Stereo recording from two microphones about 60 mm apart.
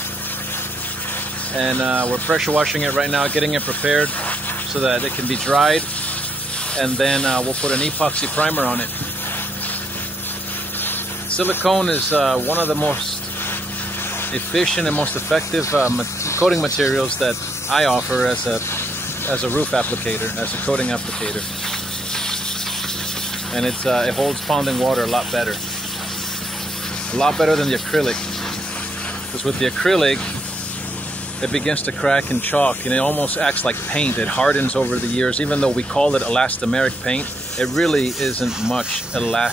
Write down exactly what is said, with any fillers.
And uh, we're pressure washing it right now, getting it prepared so that it can be dried. And then uh, we'll put an epoxy primer on it. Silicone is uh, one of the most efficient and most effective uh, coating materials that I offer as a as a roof applicator, as a coating applicator. And it's uh, it holds ponding water a lot better, a lot better than the acrylic. Because with the acrylic, it begins to crack and chalk, and it almost acts like paint. It hardens over the years. Even though we call it elastomeric paint, it really isn't much elastic.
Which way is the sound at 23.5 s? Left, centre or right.
Centre.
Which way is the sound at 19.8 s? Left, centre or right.
Left.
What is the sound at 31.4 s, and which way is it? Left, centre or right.
Speech, centre.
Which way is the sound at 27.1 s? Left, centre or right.
Centre.